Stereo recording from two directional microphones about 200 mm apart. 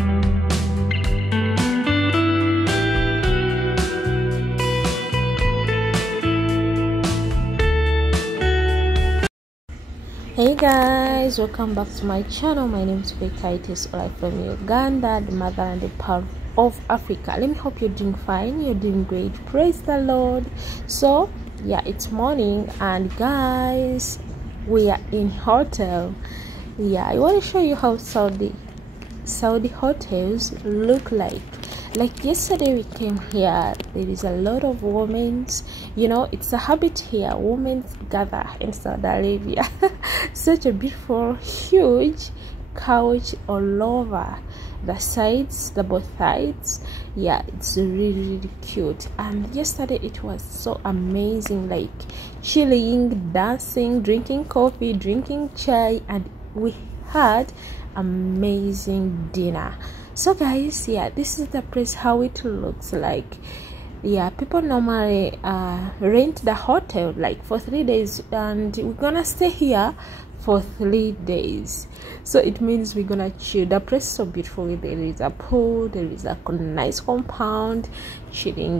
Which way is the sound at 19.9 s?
15° right (ahead or behind).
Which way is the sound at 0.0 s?
Centre (ahead or behind).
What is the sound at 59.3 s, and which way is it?
A woman's voice, 15° right (ahead or behind).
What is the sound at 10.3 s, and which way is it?
Speech, 15° right (ahead or behind).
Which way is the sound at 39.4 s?
20° right (ahead or behind).